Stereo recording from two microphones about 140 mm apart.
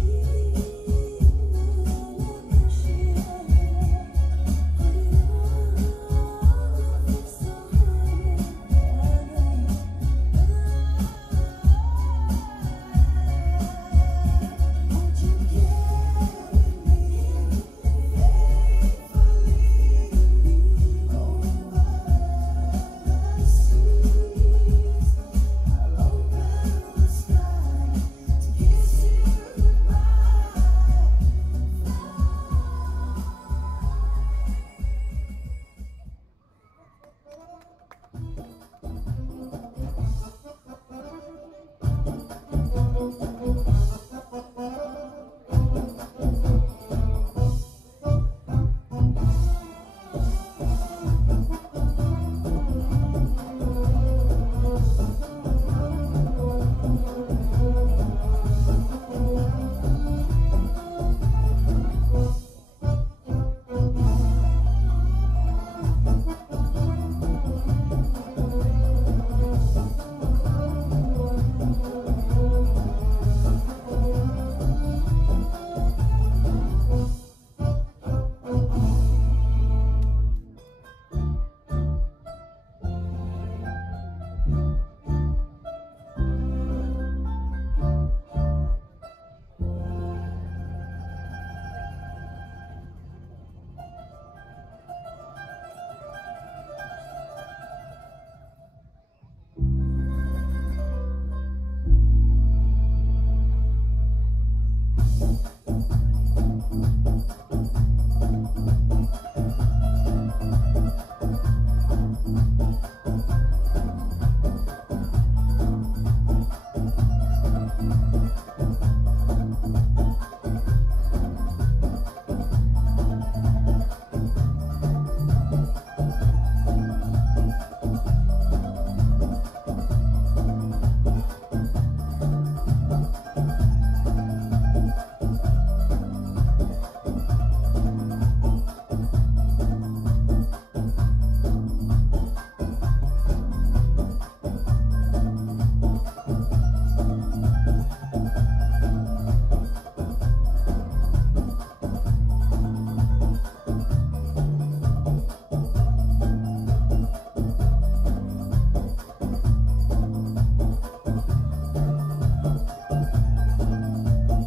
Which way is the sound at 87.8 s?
40° right (ahead or behind).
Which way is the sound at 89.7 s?
35° right (ahead or behind).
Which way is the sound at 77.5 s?
40° right (ahead or behind).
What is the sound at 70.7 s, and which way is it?
Music, 40° right (ahead or behind).